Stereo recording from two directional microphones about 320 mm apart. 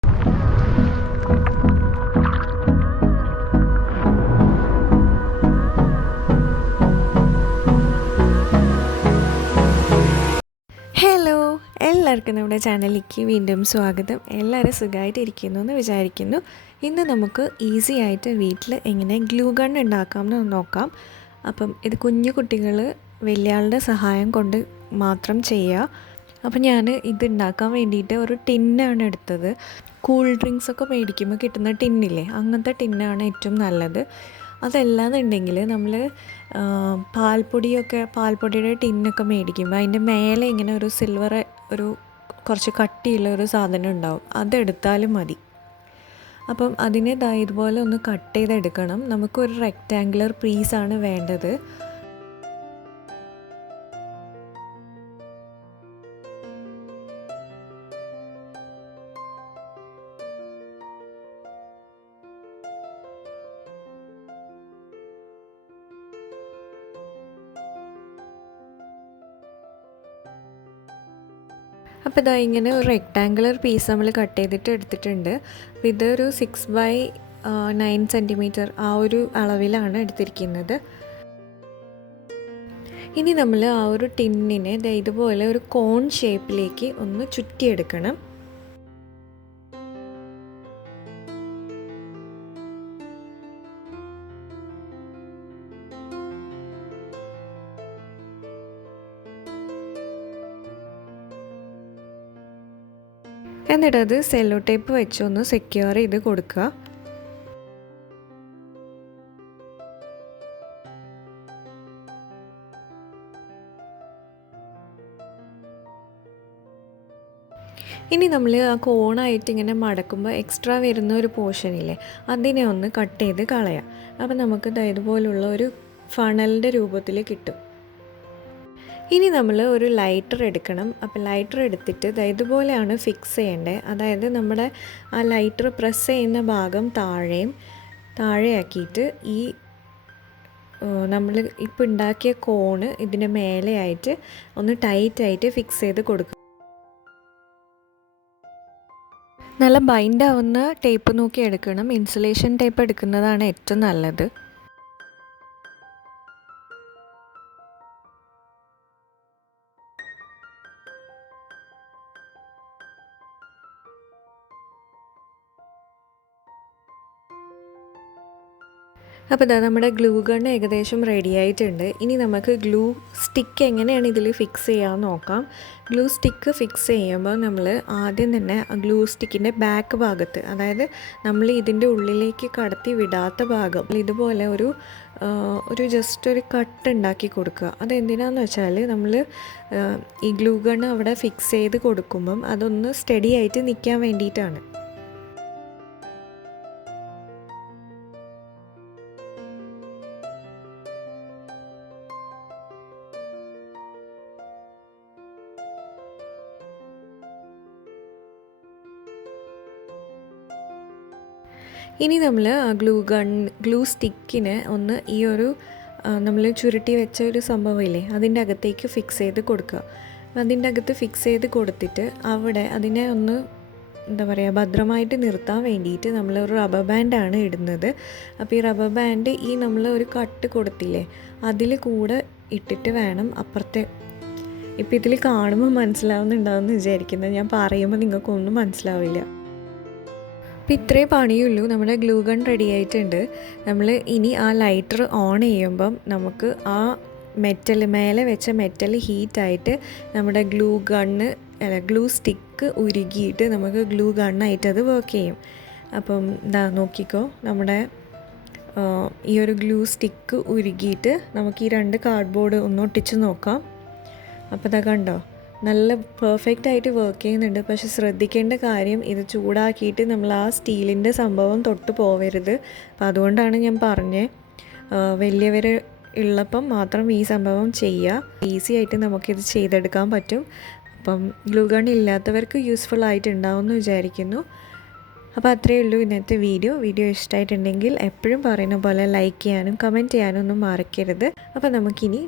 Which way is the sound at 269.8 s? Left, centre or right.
Left.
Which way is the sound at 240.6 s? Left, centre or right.
Left.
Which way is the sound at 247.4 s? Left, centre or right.
Left.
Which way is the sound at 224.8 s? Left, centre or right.
Left.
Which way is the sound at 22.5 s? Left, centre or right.
Left.